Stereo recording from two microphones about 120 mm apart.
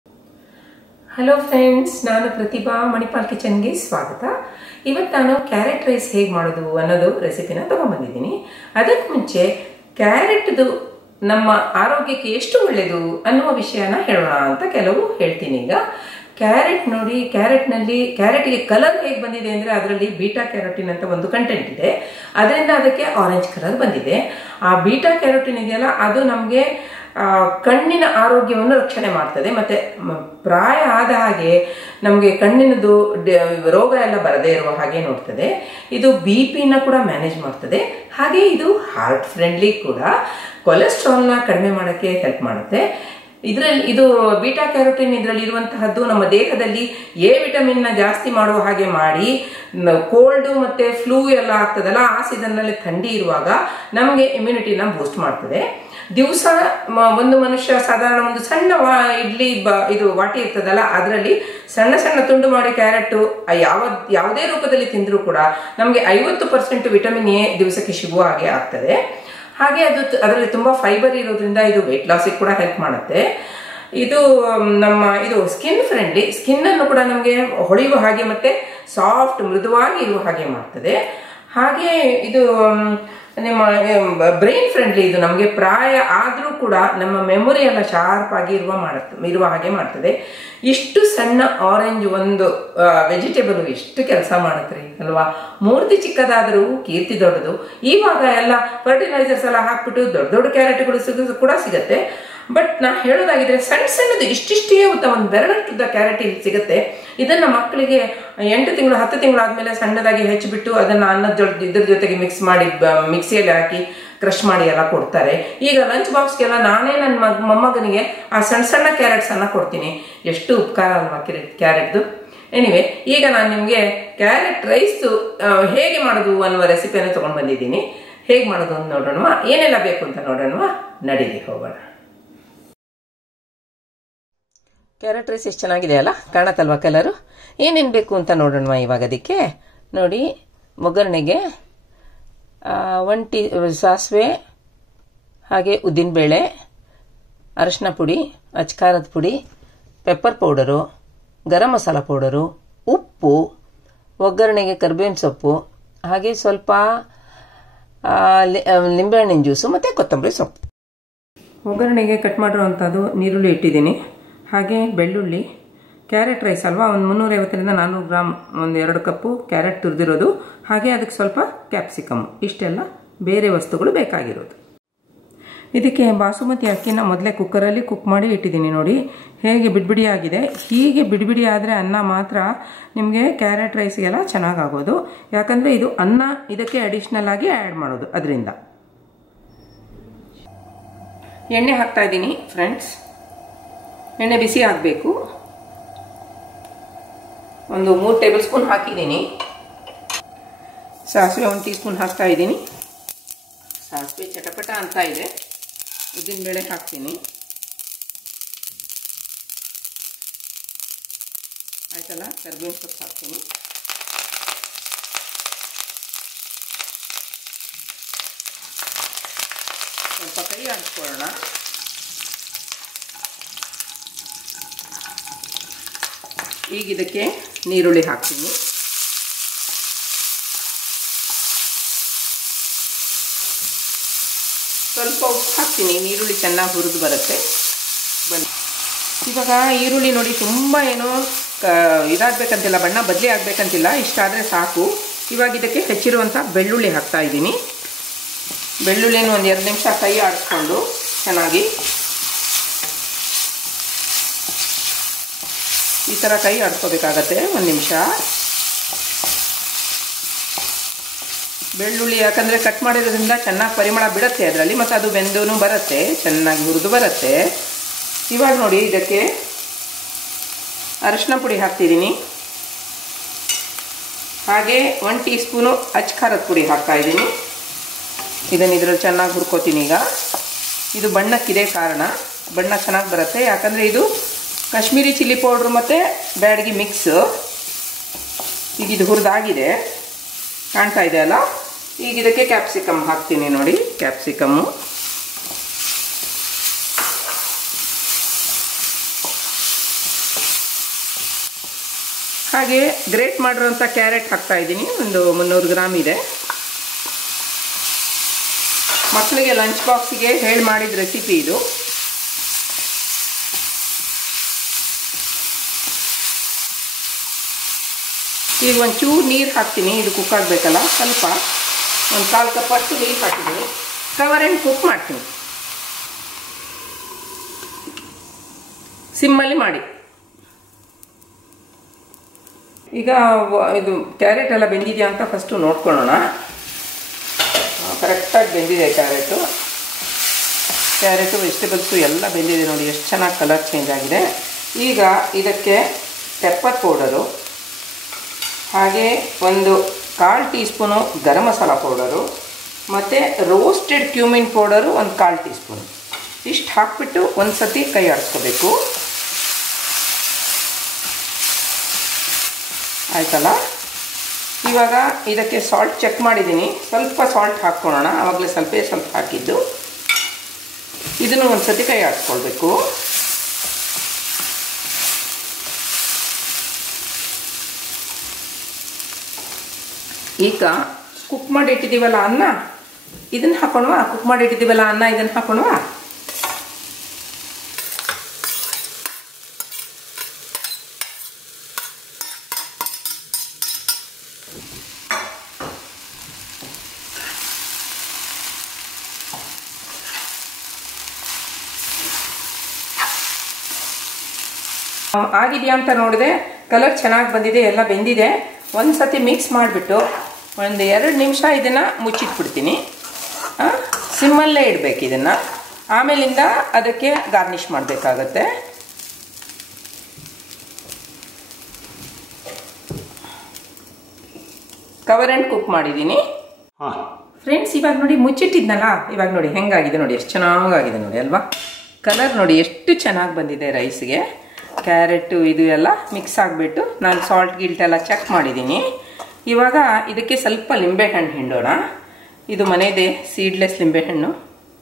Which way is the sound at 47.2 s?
Centre (ahead or behind).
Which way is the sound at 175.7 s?
20° left (ahead or behind).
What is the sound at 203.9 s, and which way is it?
Speech, centre (ahead or behind).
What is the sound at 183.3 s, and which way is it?
Speech, 20° left (ahead or behind).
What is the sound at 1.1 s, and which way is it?
A woman's voice, centre (ahead or behind).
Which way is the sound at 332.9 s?
5° left (ahead or behind).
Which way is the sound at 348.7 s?
Centre (ahead or behind).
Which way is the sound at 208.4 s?
Centre (ahead or behind).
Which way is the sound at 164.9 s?
25° left (ahead or behind).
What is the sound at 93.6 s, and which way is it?
A woman's voice, centre (ahead or behind).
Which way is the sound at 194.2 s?
10° right (ahead or behind).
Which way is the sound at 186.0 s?
20° left (ahead or behind).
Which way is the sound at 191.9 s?
10° right (ahead or behind).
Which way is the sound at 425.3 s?
5° right (ahead or behind).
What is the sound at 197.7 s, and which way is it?
Speech, centre (ahead or behind).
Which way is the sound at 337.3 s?
5° left (ahead or behind).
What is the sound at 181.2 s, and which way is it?
Speech, 25° left (ahead or behind).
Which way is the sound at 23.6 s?
Centre (ahead or behind).